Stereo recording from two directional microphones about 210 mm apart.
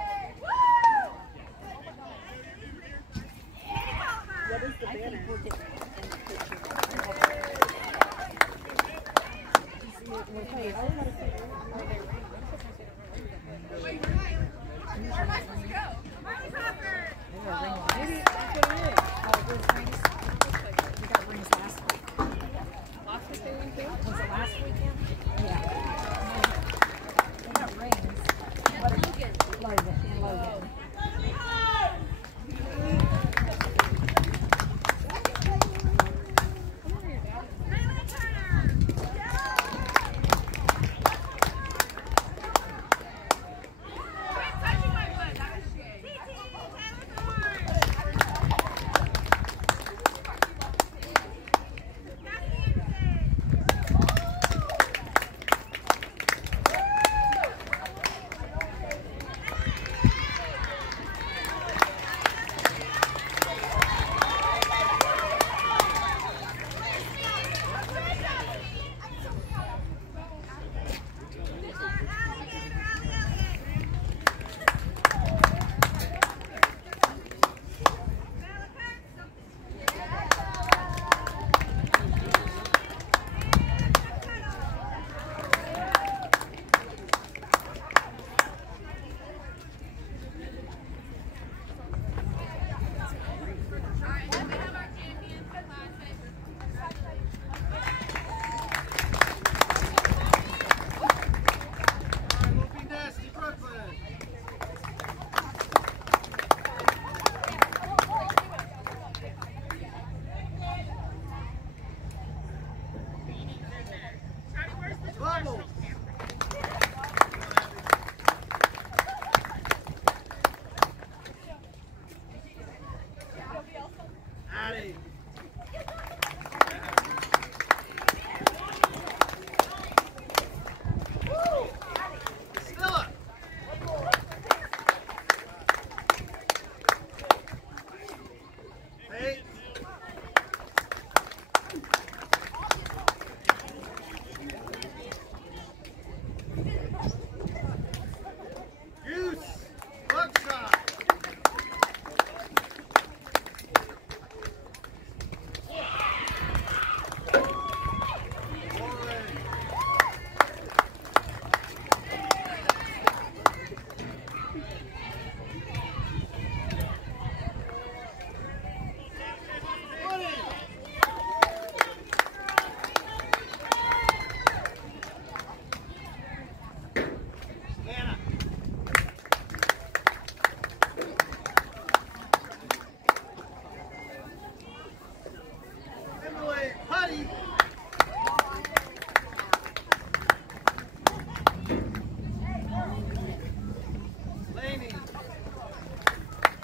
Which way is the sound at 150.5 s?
55° left (ahead or behind).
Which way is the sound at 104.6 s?
Centre (ahead or behind).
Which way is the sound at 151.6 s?
50° left (ahead or behind).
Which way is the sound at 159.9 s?
Centre (ahead or behind).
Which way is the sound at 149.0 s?
5° right (ahead or behind).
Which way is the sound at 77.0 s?
Centre (ahead or behind).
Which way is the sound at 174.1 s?
Centre (ahead or behind).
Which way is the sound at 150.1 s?
55° left (ahead or behind).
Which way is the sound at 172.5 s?
55° left (ahead or behind).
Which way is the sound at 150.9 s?
55° left (ahead or behind).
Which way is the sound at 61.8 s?
Centre (ahead or behind).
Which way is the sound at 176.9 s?
50° left (ahead or behind).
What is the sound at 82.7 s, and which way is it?
Chop, centre (ahead or behind).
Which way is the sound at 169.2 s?
40° left (ahead or behind).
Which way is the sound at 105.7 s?
Centre (ahead or behind).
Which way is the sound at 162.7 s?
Centre (ahead or behind).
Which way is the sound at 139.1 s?
Centre (ahead or behind).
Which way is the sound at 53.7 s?
Centre (ahead or behind).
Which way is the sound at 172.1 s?
55° left (ahead or behind).